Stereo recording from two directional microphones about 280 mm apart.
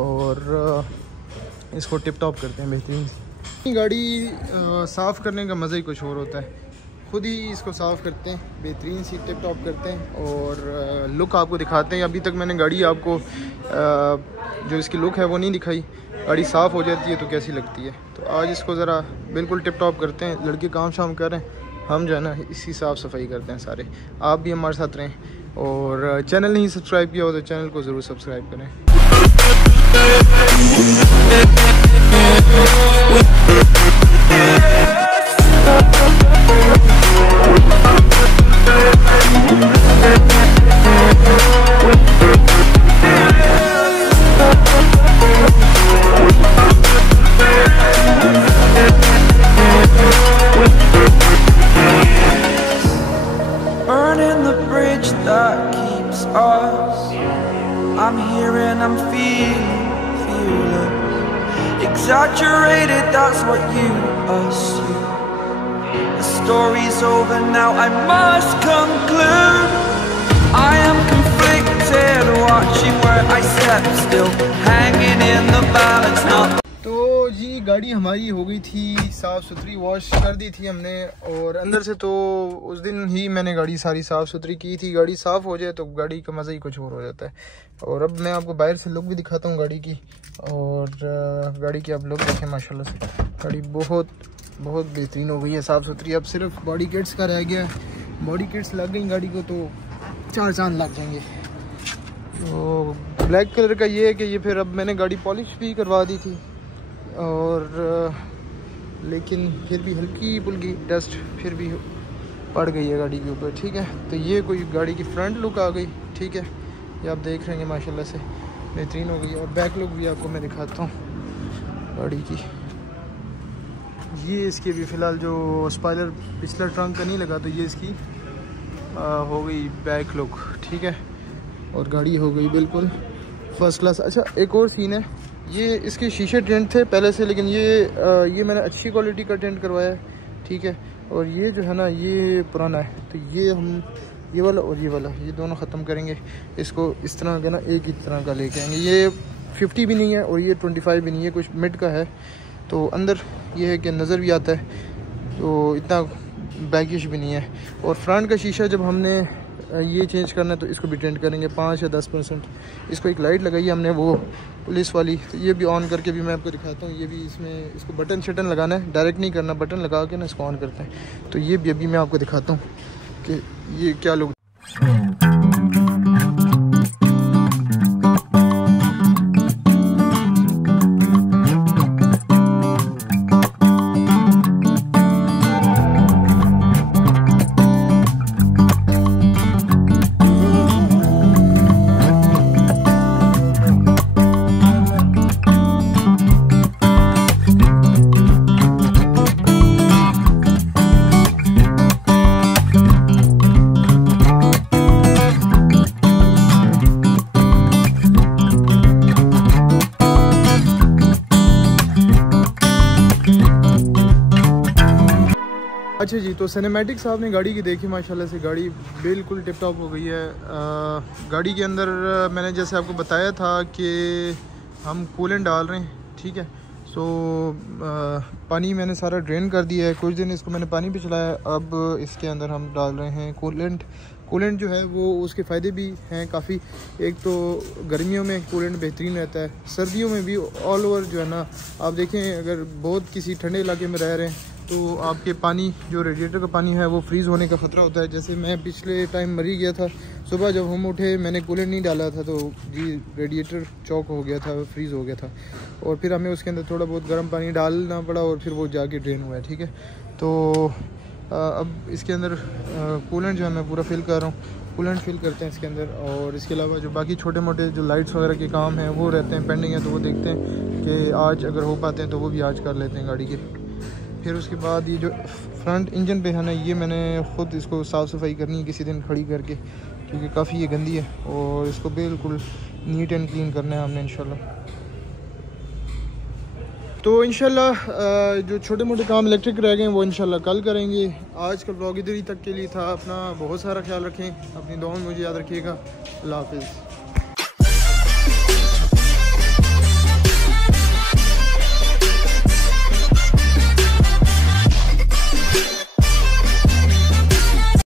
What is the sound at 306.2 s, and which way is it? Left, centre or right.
Music, centre.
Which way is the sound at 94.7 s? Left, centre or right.
Centre.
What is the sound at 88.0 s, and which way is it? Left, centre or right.
Speech, centre.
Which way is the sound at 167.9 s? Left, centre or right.
Left.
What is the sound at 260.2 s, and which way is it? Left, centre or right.
Speech, centre.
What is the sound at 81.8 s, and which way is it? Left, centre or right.
Speech, centre.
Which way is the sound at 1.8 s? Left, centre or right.
Centre.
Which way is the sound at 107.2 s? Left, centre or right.
Centre.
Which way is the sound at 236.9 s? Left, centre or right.
Centre.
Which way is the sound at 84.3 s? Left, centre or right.
Centre.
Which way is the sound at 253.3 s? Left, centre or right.
Centre.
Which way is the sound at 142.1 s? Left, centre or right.
Centre.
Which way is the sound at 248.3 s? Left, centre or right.
Left.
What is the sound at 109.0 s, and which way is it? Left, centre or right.
Speech, centre.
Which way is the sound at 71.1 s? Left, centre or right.
Centre.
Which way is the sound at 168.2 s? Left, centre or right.
Centre.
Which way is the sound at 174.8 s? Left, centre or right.
Centre.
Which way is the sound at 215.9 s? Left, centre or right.
Centre.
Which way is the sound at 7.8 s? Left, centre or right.
Left.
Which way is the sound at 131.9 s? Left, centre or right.
Centre.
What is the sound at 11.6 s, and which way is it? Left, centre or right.
A man's voice, centre.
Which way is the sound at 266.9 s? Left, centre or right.
Centre.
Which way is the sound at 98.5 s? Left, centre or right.
Centre.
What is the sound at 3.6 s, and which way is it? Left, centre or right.
A man's voice, centre.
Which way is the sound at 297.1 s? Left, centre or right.
Centre.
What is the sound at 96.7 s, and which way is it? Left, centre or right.
Speech, centre.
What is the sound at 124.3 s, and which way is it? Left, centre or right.
Speech, centre.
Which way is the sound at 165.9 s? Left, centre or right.
Centre.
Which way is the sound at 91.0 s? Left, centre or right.
Centre.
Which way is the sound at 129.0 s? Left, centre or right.
Centre.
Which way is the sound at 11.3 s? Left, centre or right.
Centre.